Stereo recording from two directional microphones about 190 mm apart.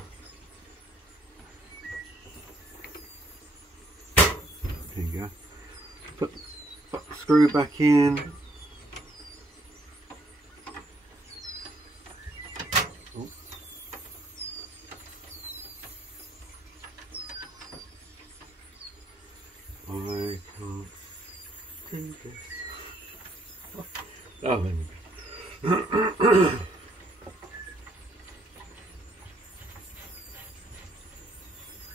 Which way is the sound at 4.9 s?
25° right (ahead or behind).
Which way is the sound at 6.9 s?
15° right (ahead or behind).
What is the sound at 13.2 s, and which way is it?
Printer, 40° right (ahead or behind).